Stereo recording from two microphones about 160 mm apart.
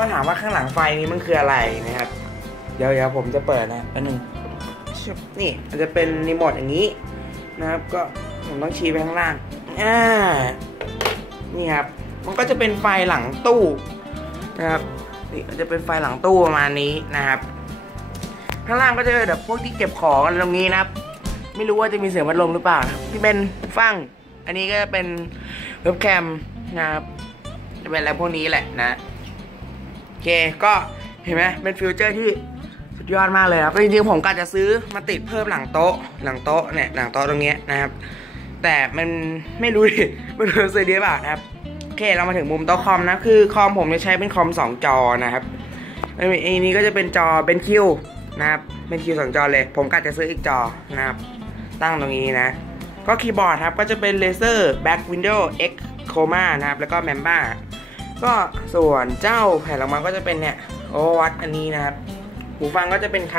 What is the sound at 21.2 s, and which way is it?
A man's voice, centre (ahead or behind).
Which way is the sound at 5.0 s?
20° right (ahead or behind).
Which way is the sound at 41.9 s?
5° left (ahead or behind).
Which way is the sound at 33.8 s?
5° right (ahead or behind).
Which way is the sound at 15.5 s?
15° left (ahead or behind).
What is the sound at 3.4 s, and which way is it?
Speech, 30° right (ahead or behind).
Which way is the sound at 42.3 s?
5° left (ahead or behind).